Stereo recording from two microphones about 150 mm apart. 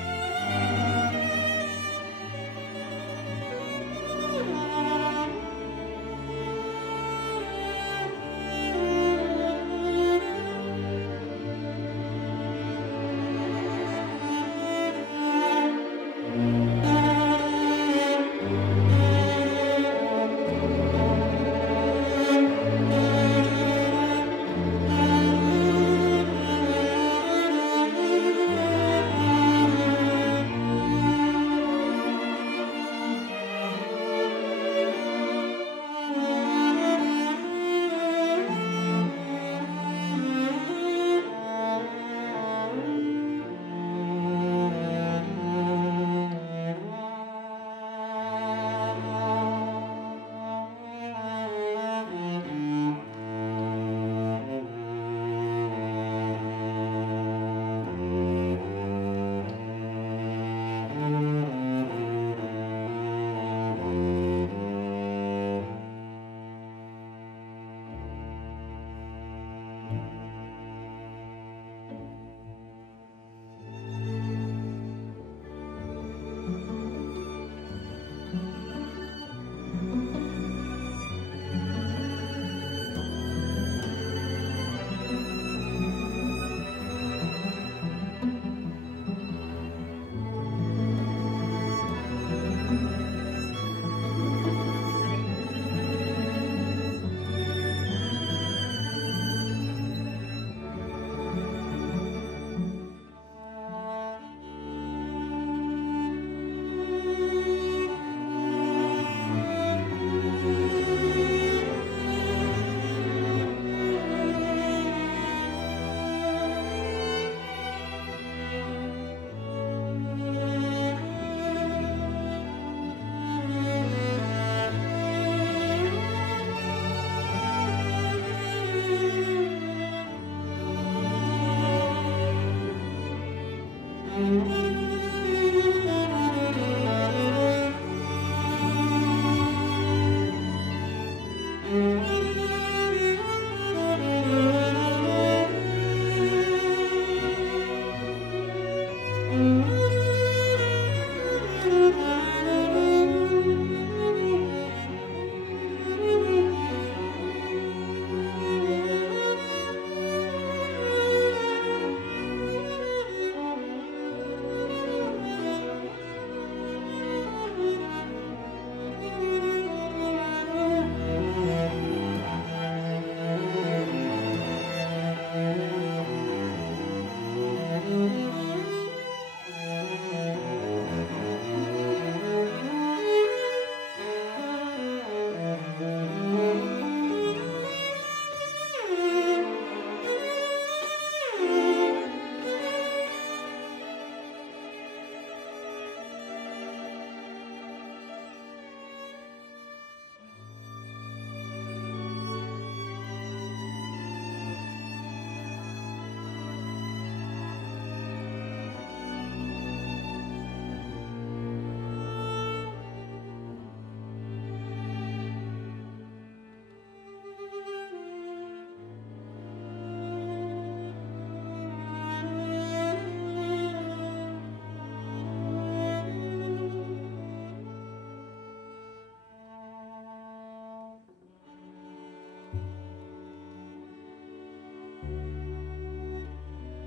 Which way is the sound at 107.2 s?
40° right (ahead or behind).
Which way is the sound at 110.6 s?
40° right (ahead or behind).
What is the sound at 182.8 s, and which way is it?
Music, 40° right (ahead or behind).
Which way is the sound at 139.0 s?
40° right (ahead or behind).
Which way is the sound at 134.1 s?
40° right (ahead or behind).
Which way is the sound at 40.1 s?
35° right (ahead or behind).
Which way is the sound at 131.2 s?
35° right (ahead or behind).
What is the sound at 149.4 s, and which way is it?
Violin, 40° right (ahead or behind).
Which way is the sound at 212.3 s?
30° right (ahead or behind).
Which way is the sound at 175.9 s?
45° right (ahead or behind).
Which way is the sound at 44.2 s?
35° right (ahead or behind).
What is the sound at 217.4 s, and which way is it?
Music, 35° right (ahead or behind).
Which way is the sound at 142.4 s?
40° right (ahead or behind).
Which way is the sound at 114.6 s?
40° right (ahead or behind).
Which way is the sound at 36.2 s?
35° right (ahead or behind).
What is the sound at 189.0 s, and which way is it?
Music, 35° right (ahead or behind).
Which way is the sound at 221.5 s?
35° right (ahead or behind).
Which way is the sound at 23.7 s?
35° right (ahead or behind).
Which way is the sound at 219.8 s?
35° right (ahead or behind).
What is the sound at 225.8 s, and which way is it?
Music, 35° right (ahead or behind).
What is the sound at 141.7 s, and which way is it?
Music, 40° right (ahead or behind).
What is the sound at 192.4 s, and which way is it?
Violin, 35° right (ahead or behind).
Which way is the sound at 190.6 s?
40° right (ahead or behind).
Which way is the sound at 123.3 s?
40° right (ahead or behind).